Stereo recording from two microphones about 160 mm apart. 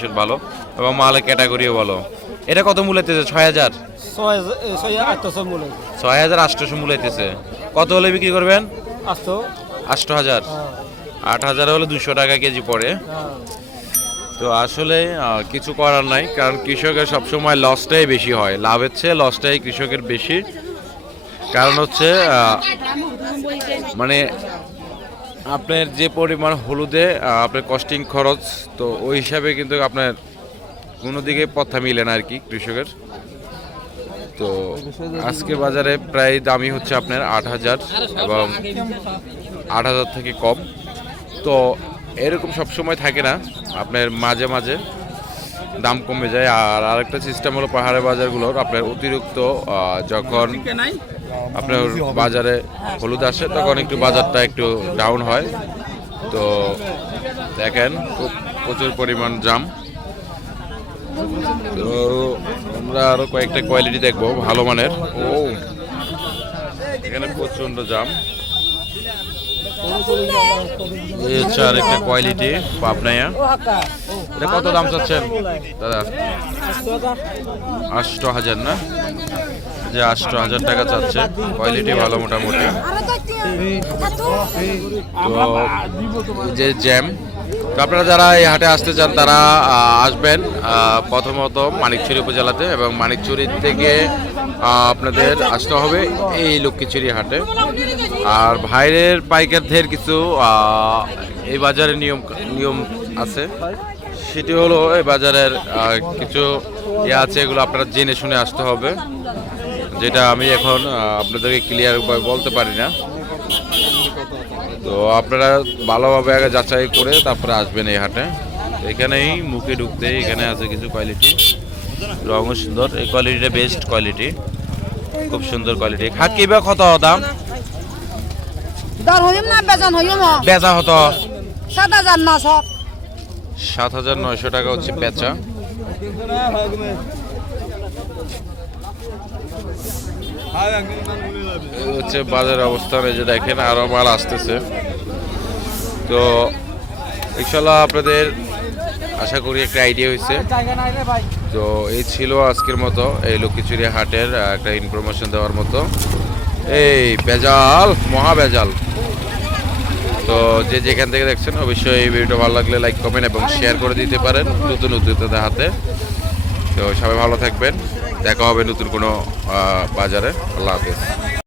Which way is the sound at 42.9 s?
10° right (ahead or behind).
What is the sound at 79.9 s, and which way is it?
Speech, 20° right (ahead or behind).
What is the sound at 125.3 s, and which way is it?
Speech, 15° right (ahead or behind).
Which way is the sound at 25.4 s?
25° right (ahead or behind).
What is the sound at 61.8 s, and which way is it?
Speech, 15° right (ahead or behind).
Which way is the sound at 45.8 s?
15° right (ahead or behind).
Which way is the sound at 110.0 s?
15° right (ahead or behind).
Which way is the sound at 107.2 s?
15° right (ahead or behind).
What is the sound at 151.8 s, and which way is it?
Speech, 20° right (ahead or behind).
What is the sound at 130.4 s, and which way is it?
Speech, 15° right (ahead or behind).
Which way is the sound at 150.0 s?
20° right (ahead or behind).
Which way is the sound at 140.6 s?
90° right.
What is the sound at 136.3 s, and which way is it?
Speech, 15° left (ahead or behind).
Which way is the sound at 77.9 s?
15° right (ahead or behind).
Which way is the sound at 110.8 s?
35° right (ahead or behind).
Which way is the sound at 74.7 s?
5° right (ahead or behind).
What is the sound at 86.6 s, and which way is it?
A man's voice, 25° right (ahead or behind).